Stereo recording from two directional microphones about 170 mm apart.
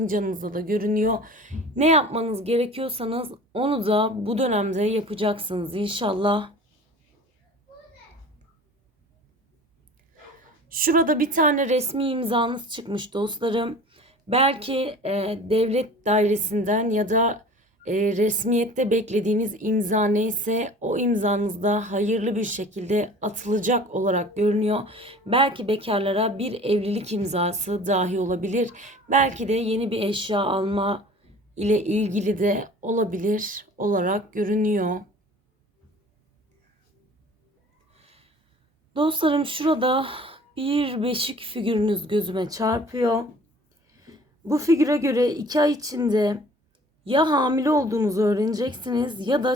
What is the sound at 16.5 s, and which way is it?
Speech, 45° right (ahead or behind).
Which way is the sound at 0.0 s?
50° right (ahead or behind).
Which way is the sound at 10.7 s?
55° right (ahead or behind).